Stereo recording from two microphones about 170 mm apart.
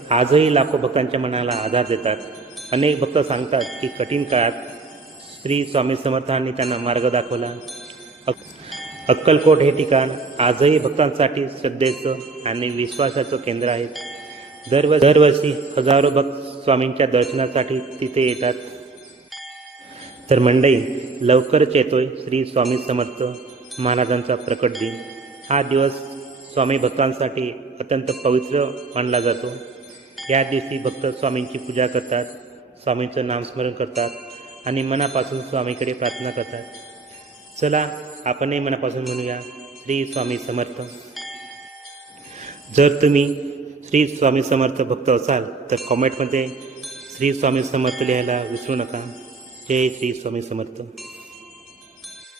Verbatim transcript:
आजही लाखो भक्तांच्या मनाला आधार देतात. अनेक भक्त सांगतात की कठीण काळात श्री स्वामी समर्थांनी त्यांना मार्ग दाखवला. अक्कलकोट हे ठिकाण आजही भक्तांसाठी श्रद्धेचं आणि विश्वासाचं केंद्र आहे. दरव दरवर्षी हजारो भक्त स्वामींच्या दर्शनासाठी तिथे येतात. तर मंडळी, लवकरच येतोय श्री स्वामी समर्थ महाराजांचा प्रकट दिन. हा दिवस स्वामी भक्तांसाठी अत्यंत पवित्र मानला जातो. या दिवशी भक्त स्वामींची पूजा करतात, स्वामींचं नामस्मरण करतात आणि मनापासून स्वामीकडे प्रार्थना करतात. चला आपणही मनापासून म्हणूया श्री स्वामी समर्थ. जर तुम्ही श्री स्वामी समर्थ भक्त असाल तर कॉमेंटमध्ये श्री स्वामी समर्थ लिहायला विसरू नका. जय श्री स्वामी समर्थ.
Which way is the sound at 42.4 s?
45° right (ahead or behind).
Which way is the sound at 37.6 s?
45° right (ahead or behind).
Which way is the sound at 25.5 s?
40° right (ahead or behind).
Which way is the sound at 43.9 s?
45° right (ahead or behind).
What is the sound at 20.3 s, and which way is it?
A man's voice, 35° right (ahead or behind).